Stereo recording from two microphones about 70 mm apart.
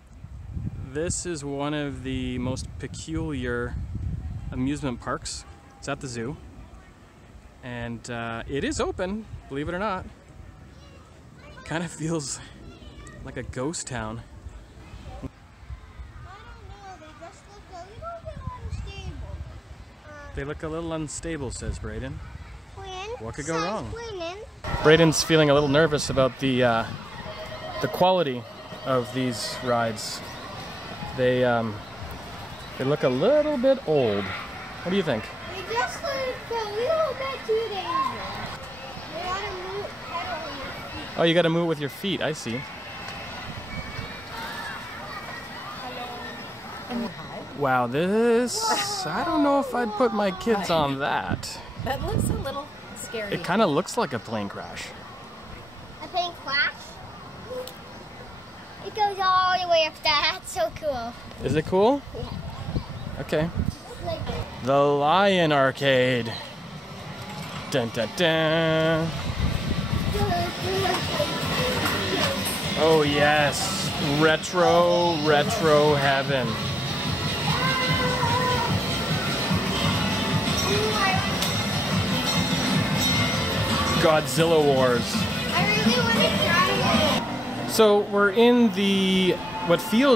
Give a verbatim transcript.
This is one of the most peculiar amusement parks. It's at the zoo. And uh, it is open, believe it or not. Kind of feels like a ghost town. I don't know, they just look a little bit unstable. Uh, they look a little unstable, says Braden. What could go wrong? Braden's feeling a little nervous about the uh, the quality of these rides. They um, they look a little bit old. What do you think? They just look a little bit too dangerous. You gotta move pedal with your feet. Oh, you gotta move with your feet. I see. Hello. Wow, this I don't know if I'd put my kids on that. That looks a little scary. It kind of looks like a plane crash. A plane crash? It goes all the way up there. That's so cool. Is it cool? Yeah. Okay. The Lion Arcade. Dun dun dun. Oh yes. Retro, retro heaven. Godzilla Wars. I really want to try it. So we're in the what feels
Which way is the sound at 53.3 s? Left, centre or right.
Centre.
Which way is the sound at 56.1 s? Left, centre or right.
Right.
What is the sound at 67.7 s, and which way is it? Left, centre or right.
Speech, centre.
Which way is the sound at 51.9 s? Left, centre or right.
Left.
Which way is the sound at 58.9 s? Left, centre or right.
Right.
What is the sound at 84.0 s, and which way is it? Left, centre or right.
Speech, centre.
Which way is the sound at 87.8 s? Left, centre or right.
Centre.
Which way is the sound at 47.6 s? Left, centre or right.
Centre.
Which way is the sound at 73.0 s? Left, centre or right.
Centre.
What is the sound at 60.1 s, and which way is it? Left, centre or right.
Child singing, right.